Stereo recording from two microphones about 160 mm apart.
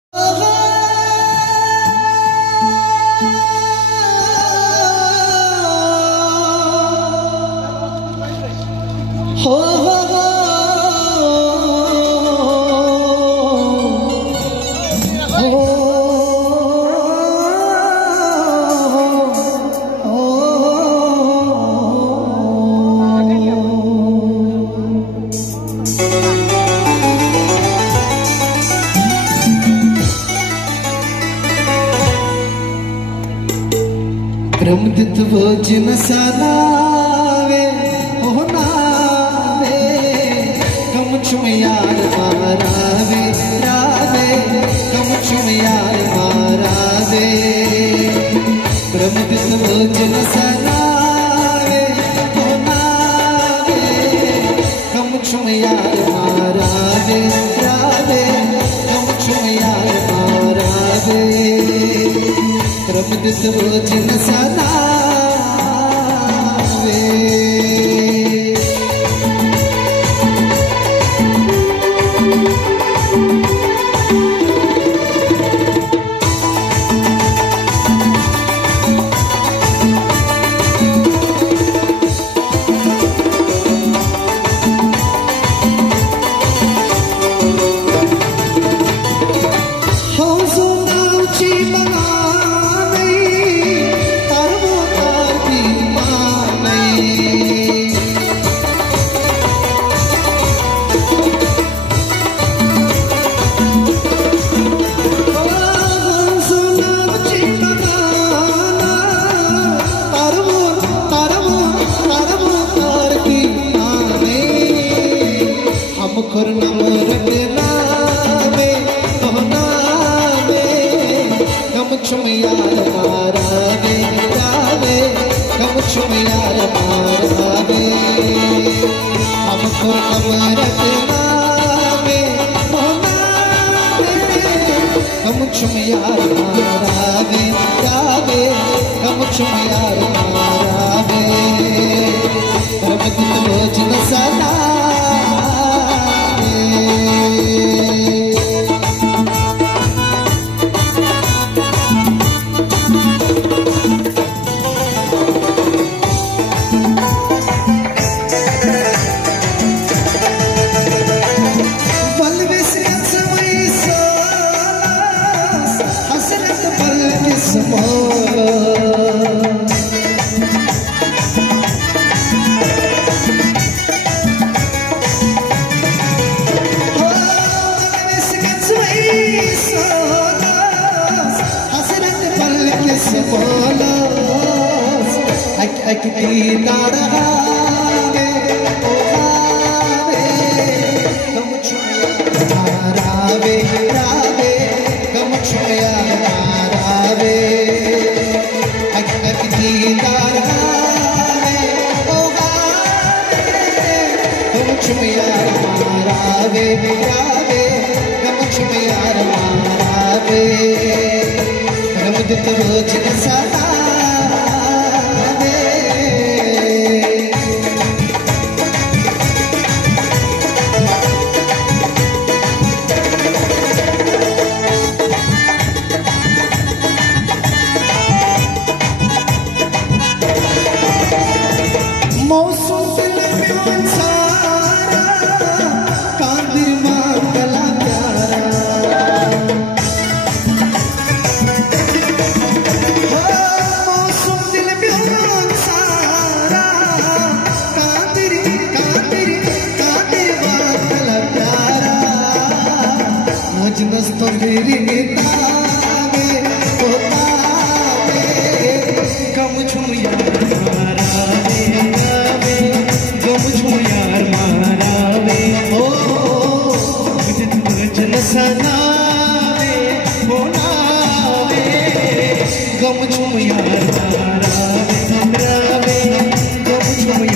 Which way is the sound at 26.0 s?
55° right (ahead or behind).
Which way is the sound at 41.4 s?
30° left (ahead or behind).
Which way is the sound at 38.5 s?
30° left (ahead or behind).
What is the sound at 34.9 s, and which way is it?
Music, 35° left (ahead or behind).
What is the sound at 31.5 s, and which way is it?
Music, 50° right (ahead or behind).